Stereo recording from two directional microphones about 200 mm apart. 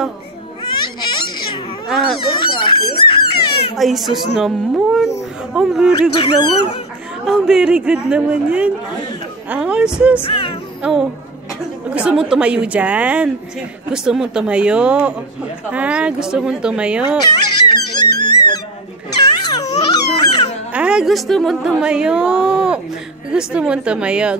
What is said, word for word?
Ah. Ay, sus naman. Ang very good naman. Ang very good naman yan. Ah, sus. Oh. Gusto mo tumayo dyan? Gusto mo tumayo? Ha? Gusto mo tumayo? Ah, gusto mo tumayo? Gusto mo tumayo?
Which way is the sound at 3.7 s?
Centre (ahead or behind).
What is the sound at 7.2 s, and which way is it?
Speech, centre (ahead or behind).